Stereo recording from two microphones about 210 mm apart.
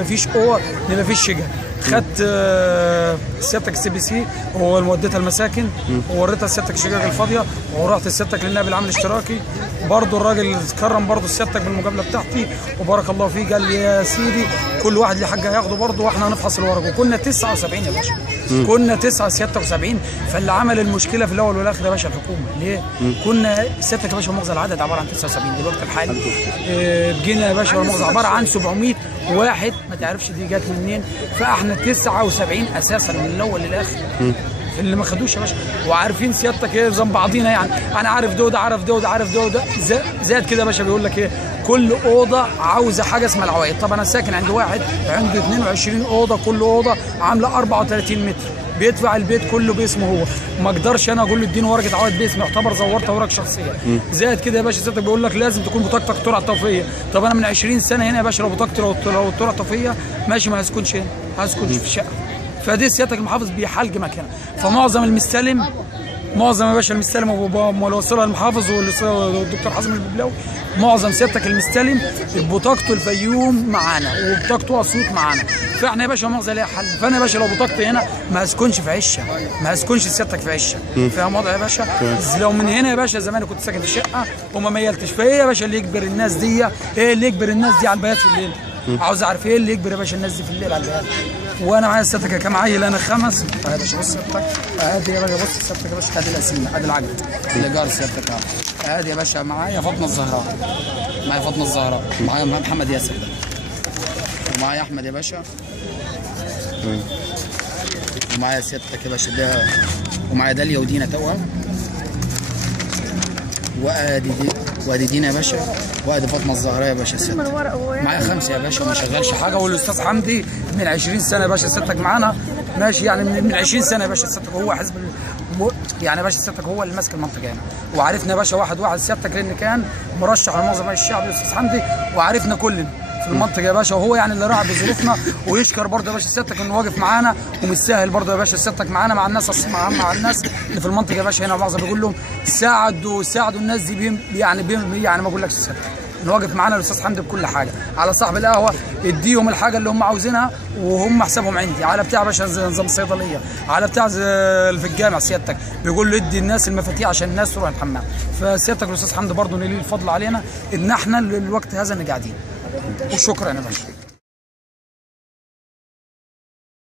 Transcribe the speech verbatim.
مفيش قوه اللي مفيش شجع. خدت سيادتك السي بي سي ووديتها المساكن ووريتها سيادتك الشجاج الفاضيه، ورحت سيادتك للنائب العام الاشتراكي برضه الراجل اتكرم برضه سيادتك بالمقابله بتاعتي وبارك الله فيه، قال لي يا سيدي كل واحد ليه حاجه هياخده برضه واحنا هنفحص الورق. وكنا تسعة وسبعين يا باشا، كنا تسعة سيادتك وسبعين. فاللي عمل المشكله في الاول والاخر يا باشا الحكومه. ليه؟ كنا سيادتك يا باشا مؤاخذه العدد عباره عن تسعة وسبعين، دلوقتي الحالي بقينا يا باشا مؤاخذه عباره عن سبعمية واحد، ما تعرفش دي جت منين. فاحنا تسعة وسبعين اساسا من الاول للاخر اللي ما خدوش يا باشا، وعارفين سيادتك ايه نظام بعضينا. يعني انا عارف ده وده عارف ده وده عارف ده وده زائد كده يا باشا. بيقول لك ايه كل اوضه عاوزه حاجه اسمها العوايد. طب انا ساكن عند واحد عنده اتنين وعشرين اوضه، كل اوضه عامله أربعة وتلاتين متر، بيدفع البيت كله باسمه هو. ما اقدرش انا اقول له اديني ورقه عوايد باسمي، يعتبر زورت اوراق شخصيه. زائد كده يا باشا سيادتك بيقول لك لازم تكون بطاقتك طرق توفيه. طب انا من عشرين سنه هنا يا باشا، لو بطاقتي لو طرق توفيه ماشي ما هسكنش هنا، هسكنش في الشقه. فدي سيادتك المحافظ بيحلق مكانها. فمعظم المستلم معظم يا باشا المستلم اللي وصلها المحافظ والدكتور حازم الببلاوي، معظم سيادتك المستلم بطاقته الفيوم معانا وبطاقته اسيوط معانا. فاحنا يا باشا مؤاخذه ليها حل. فانا يا باشا لو بطاقتي هنا ما هسكنش في عشه، ما هسكنش سيادتك في عشه. فاهم وضع يا باشا؟ لو من هنا يا باشا زمان كنت ساكن في الشقه وما ميلتش. فايه يا باشا اللي يجبر الناس دي؟ ايه اللي يجبر الناس دي على البيات في الليل؟ عاوز اعرف ايه اللي يجبر يا باشا الناس دي في الليل على البيات؟ وانا معايا سيادتك كام عيل؟ انا خمس. يا باشا بص سيادتك ادي يا باشا، بص سيادتك يا باشا ادي الاسيمه، ادي العقد اللي جار سيادتك اهو. ادي يا باشا معايا فاطمه الزهراء، معايا فاطمه الزهراء، معايا محمد ياسر ده، ومعايا احمد يا باشا، ومعايا سيادتك يا باشا ده، ومعايا داليا ودينا توأم، وادي دي وادي دينا يا باشا، وادي فاطمه الزهراء يا باشا سيادتك. معايا خمسه يا باشا وما شغالش حاجه. والاستاذ حمدي من عشرين سنه يا باشا سيادتك معانا ماشي، يعني من عشرين سنه يا باشا سيادتك هو حزب يعني يا باشا سيادتك هو اللي ماسك المنطقه هنا. وعرفنا يا باشا واحد واحد سيادتك لان كان مرشح لمنظم الشعبي الاستاذ حمدي، وعرفنا كلنا في المنطقه يا باشا، وهو يعني اللي راعى بظروفنا. ويشكر برضه يا باشا سيادتك انه واقف معانا ومش سهل برضه يا باشا سيادتك معانا مع الناس مع, مع الناس اللي في المنطقه يا باشا هنا. معظم بيقول لهم ساعدوا ساعدوا الناس دي بيم يعني بيم يعني ما بقولكش سيادتك انه واقف معانا الاستاذ حمدي بكل حاجه. على صاحب القهوه اديهم الحاجه اللي هم عاوزينها وهم حسابهم عندي. على بتاع باشا نظام الصيدليه، على بتاع في الجامع سيادتك بيقول له ادي الناس المفاتيح عشان الناس تروح الحمام. فسيادتك الاستاذ حمدي برضه ليه الفضل علينا ان احنا الوقت هذا اللي قاعدين. وشكرا يا باشا.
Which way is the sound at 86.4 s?
10° right (ahead or behind).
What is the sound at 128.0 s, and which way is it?
Speech, 10° right (ahead or behind).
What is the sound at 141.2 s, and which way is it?
Speech, 10° right (ahead or behind).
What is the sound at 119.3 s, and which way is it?
Speech, 25° left (ahead or behind).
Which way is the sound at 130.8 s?
5° right (ahead or behind).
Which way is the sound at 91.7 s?
Centre (ahead or behind).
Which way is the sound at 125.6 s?
10° right (ahead or behind).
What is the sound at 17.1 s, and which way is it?
A man's voice, centre (ahead or behind).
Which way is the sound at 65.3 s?
5° right (ahead or behind).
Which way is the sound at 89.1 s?
5° left (ahead or behind).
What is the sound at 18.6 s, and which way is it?
A man's voice, centre (ahead or behind).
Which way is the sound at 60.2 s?
5° left (ahead or behind).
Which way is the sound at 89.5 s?
10° right (ahead or behind).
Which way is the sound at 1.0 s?
Centre (ahead or behind).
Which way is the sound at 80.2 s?
Centre (ahead or behind).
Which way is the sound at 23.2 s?
Centre (ahead or behind).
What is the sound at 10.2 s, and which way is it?
A man's voice, centre (ahead or behind).